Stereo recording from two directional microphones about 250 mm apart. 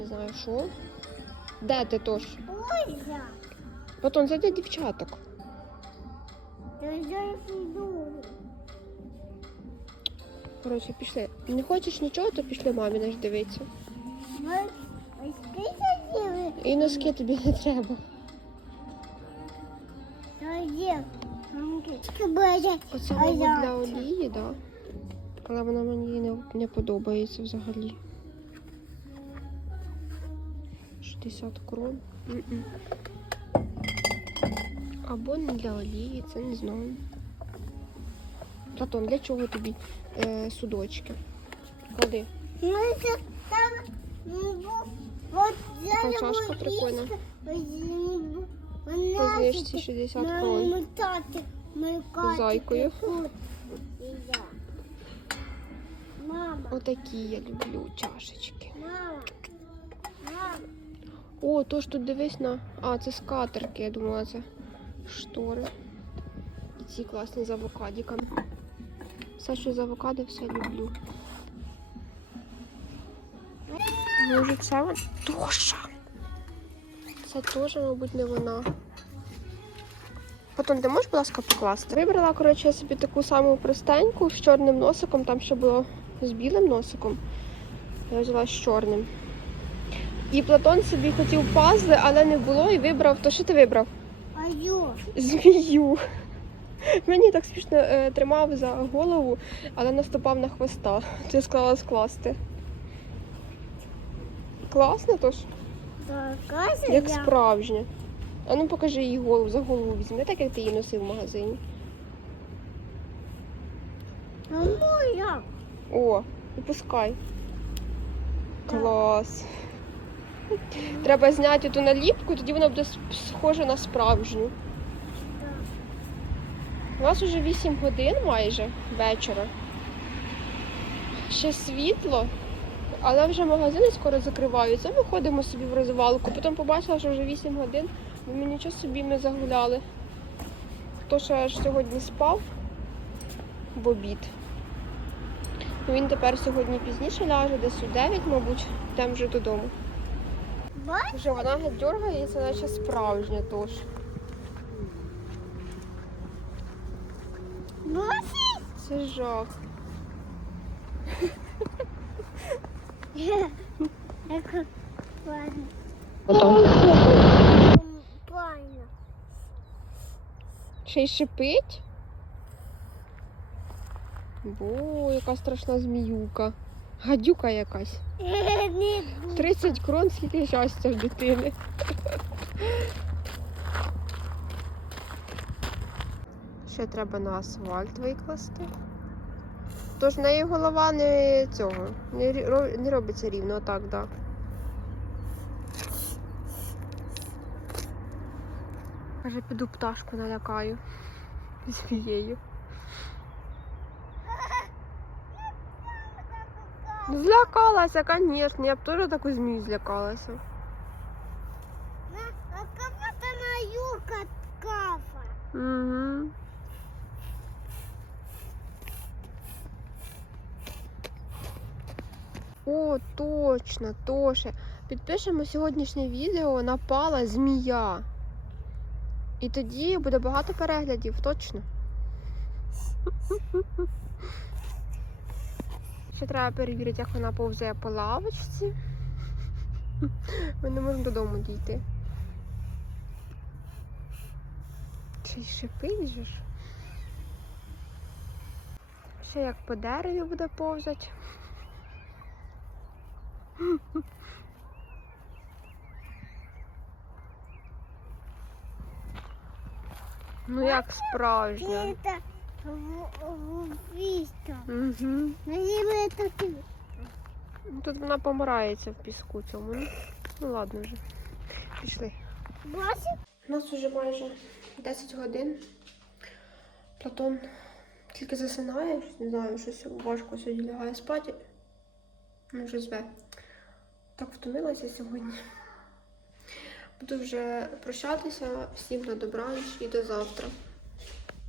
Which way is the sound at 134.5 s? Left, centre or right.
Centre.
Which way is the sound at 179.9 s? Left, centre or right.
Centre.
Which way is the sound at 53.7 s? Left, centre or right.
Centre.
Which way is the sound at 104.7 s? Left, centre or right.
Centre.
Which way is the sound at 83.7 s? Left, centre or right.
Centre.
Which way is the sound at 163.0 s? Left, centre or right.
Centre.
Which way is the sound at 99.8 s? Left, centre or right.
Right.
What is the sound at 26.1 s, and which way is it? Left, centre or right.
Speech, centre.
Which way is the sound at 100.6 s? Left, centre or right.
Centre.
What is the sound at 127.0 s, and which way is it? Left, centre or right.
Speech, centre.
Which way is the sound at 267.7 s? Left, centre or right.
Centre.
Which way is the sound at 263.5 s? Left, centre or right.
Centre.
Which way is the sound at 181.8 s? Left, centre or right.
Centre.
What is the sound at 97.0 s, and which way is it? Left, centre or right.
Speech, centre.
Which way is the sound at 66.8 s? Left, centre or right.
Centre.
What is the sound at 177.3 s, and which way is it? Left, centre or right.
Speech, right.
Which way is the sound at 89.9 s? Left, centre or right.
Centre.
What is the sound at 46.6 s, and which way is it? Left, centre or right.
A child's voice, right.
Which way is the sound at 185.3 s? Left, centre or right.
Centre.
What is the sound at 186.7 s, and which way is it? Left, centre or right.
Speech, centre.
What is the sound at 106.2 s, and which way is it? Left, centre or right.
Speech, centre.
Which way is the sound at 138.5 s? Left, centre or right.
Centre.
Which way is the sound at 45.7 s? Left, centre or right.
Right.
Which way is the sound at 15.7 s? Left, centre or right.
Centre.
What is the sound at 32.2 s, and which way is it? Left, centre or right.
Speech, centre.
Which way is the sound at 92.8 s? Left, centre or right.
Centre.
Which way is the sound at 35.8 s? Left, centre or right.
Right.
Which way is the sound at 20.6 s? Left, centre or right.
Right.